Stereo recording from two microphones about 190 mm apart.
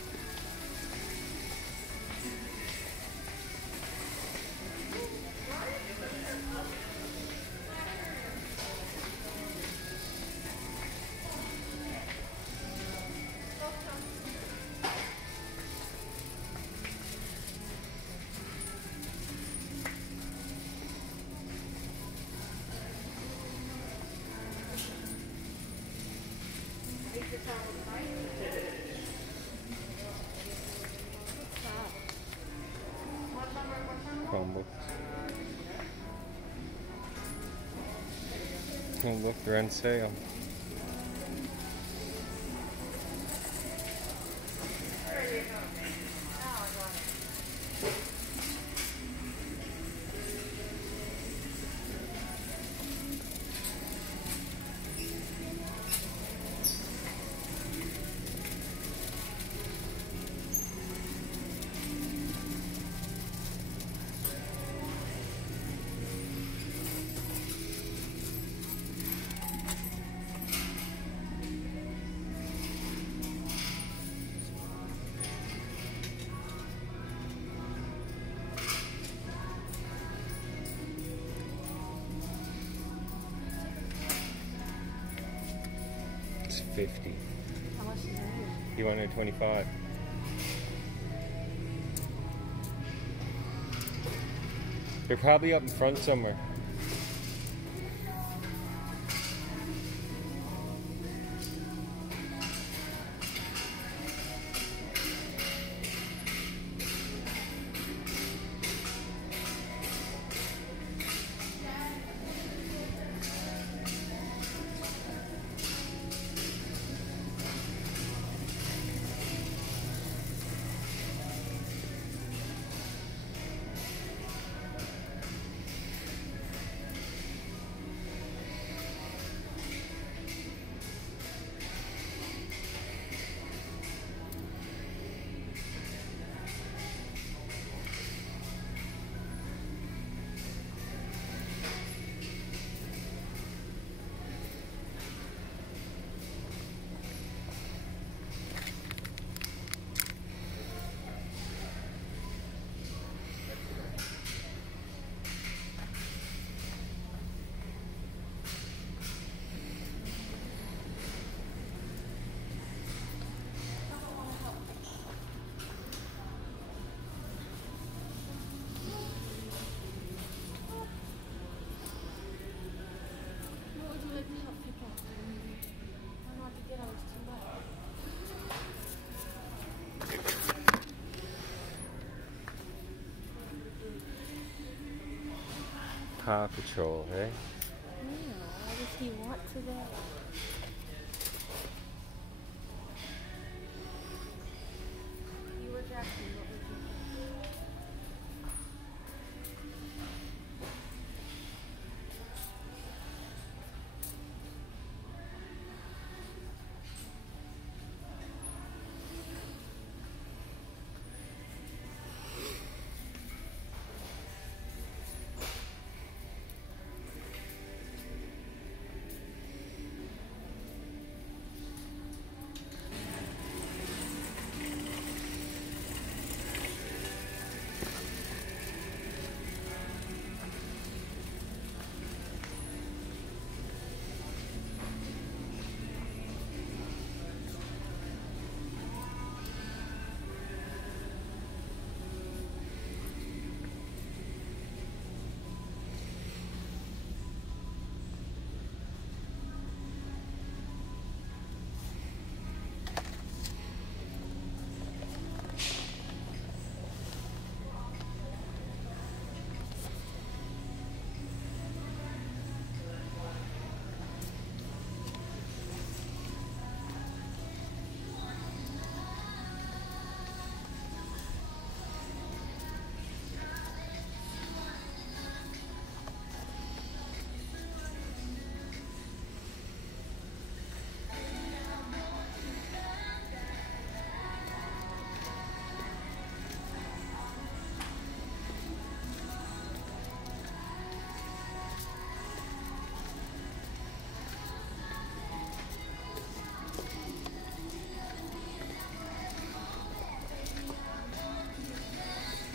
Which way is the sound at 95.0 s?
55° right (ahead or behind).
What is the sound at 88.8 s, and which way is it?
Speech, 55° right (ahead or behind).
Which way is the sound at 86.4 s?
60° right (ahead or behind).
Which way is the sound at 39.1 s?
60° right (ahead or behind).